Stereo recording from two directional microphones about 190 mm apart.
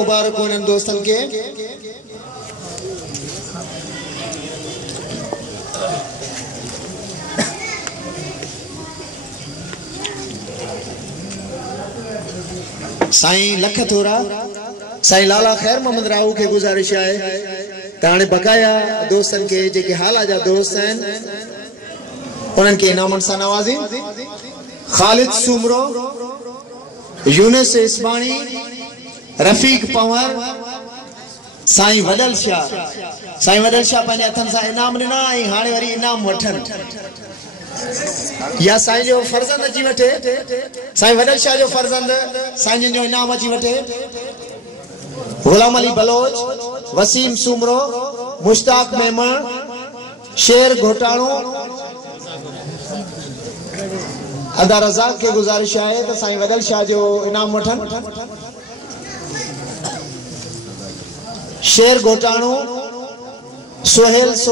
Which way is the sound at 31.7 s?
30° left (ahead or behind).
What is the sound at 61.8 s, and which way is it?
A man's voice, 30° left (ahead or behind).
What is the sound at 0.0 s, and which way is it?
A man's voice, 40° left (ahead or behind).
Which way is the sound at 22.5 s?
25° left (ahead or behind).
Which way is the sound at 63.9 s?
30° left (ahead or behind).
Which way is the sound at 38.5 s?
50° left (ahead or behind).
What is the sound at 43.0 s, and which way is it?
A man's voice, 40° left (ahead or behind).